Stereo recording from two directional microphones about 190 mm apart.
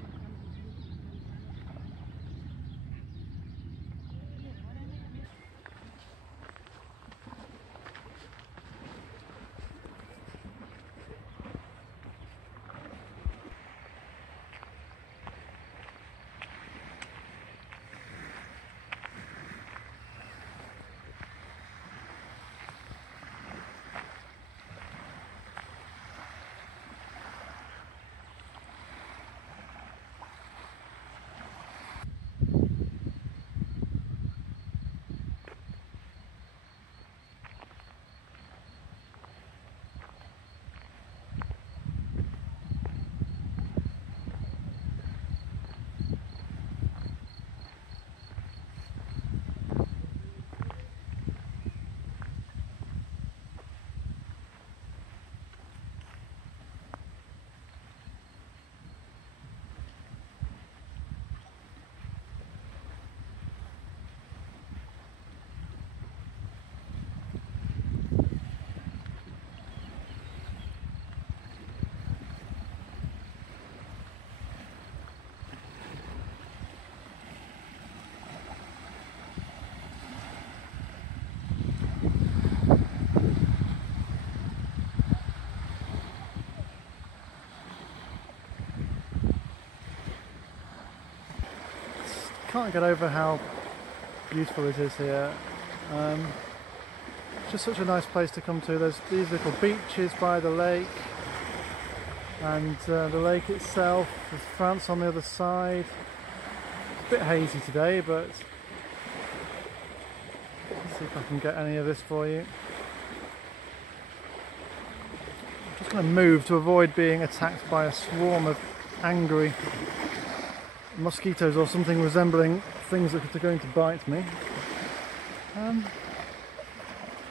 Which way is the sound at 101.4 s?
40° left (ahead or behind).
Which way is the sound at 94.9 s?
Centre (ahead or behind).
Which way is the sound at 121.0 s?
5° right (ahead or behind).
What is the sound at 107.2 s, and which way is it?
Speech, 15° right (ahead or behind).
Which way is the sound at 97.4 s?
Centre (ahead or behind).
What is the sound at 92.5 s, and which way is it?
Speech, centre (ahead or behind).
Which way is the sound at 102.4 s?
15° right (ahead or behind).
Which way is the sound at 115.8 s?
Centre (ahead or behind).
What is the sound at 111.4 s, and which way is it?
Speech, 10° right (ahead or behind).